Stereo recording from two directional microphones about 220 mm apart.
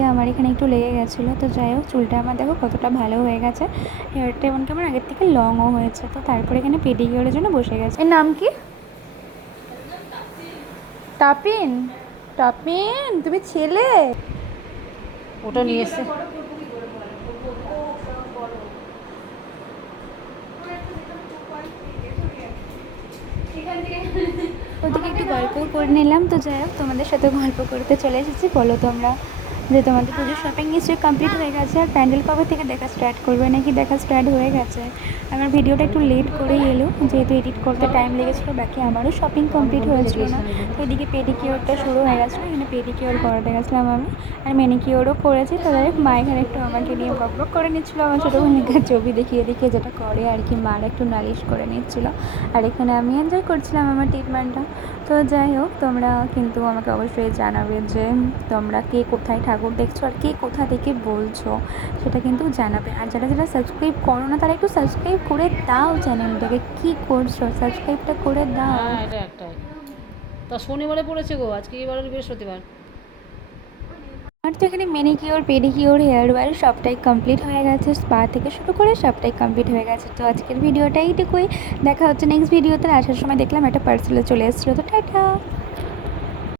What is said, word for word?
আমার এখানে একটু লেগে গেছিলো, তো যাই হোক চুলটা আমার দেখো কতটা ভালো হয়ে গেছে, হেয়ারটা এমনকি আমার আগের থেকে লংও হয়েছে। তো তারপরে এখানে পেডিকিউরের জন্য বসে গেছে। এর নাম কি? টাপিন। টাপিন তুমি ছেলে? ওটা নিয়ে এসে ওদিকে একটু গল্প করে নিলাম। তো যাই হোক তোমাদের সাথে গল্প করতে চলে এসেছি। বলো তোমরা যে তোমাদের পুজোর শপিং নিশ্চয়ই কমপ্লিট হয়ে গেছে, আর প্যান্ডেল কবে থেকে দেখা স্টার্ট করবে নাকি দেখা স্টার্ট হয়ে গেছে? আমার ভিডিওটা একটু লেট করেই এলো, যেহেতু এডিট করতে টাইম লেগেছিলো। বাকি আমারও শপিং কমপ্লিট হয়েছিল না, তো এদিকে পেডিকিওরটা শুরু হয়ে গেছিলো। এখানে পেডিকিওর করাতে গেছিলাম আমি, আর ম্যানিকিওরও করেছি। তো যাই হোক মা এখানে একটু আমাকে নিয়ে বক বক করে নিচ্ছিলো, আমার ছোটো বোনকে ছবি দেখিয়ে দেখিয়ে যেটা করে আর কি, মার একটু নালিশ করে নিচ্ছিলো। আর এখানে আমি এনজয় করছিলাম আমার ট্রিটমেন্টটা। তো যাই হোক তোমরা কিন্তু আমাকে অবশ্যই জানাবে যে তোমরা কে কোথায় ঠাকুর দেখছো আর কে কোথা থেকে বলছো, সেটা কিন্তু জানাবে। আর যারা যারা সাবস্ক্রাইব করো না তারা একটু সাবস্ক্রাইব করে দাও চ্যানেলটাকে। কি করছো? সাবস্ক্রাইবটা করে দাও। হ্যাঁ এটা একটাই। তা শনিবারে পড়েছে গো, আজকে কি বার? বৃহস্পতিবার। আমার তো এখানে ম্যানিকিওর পেডিকিওর হেয়ার ওয়েল সবটাই কমপ্লিট হয়ে গেছে, স্পা থেকে শুরু করে সবটাই কমপ্লিট হয়ে গেছে। তো আজকের ভিডিওটা এইটুকুই, দেখা হচ্ছে নেক্সট ভিডিওতে। আসার সময় দেখলাম একটা পার্সেলে চলে এসেছিলো। তো টাটা।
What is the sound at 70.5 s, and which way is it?
A woman's voice, 20° left (ahead or behind).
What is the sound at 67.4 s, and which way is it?
A woman's voice, 15° right (ahead or behind).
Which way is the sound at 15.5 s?
20° left (ahead or behind).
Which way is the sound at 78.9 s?
40° right (ahead or behind).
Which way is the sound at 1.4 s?
35° right (ahead or behind).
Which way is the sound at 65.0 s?
25° right (ahead or behind).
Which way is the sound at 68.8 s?
15° left (ahead or behind).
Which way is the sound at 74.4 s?
40° right (ahead or behind).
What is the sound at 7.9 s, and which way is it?
A woman's voice, 10° right (ahead or behind).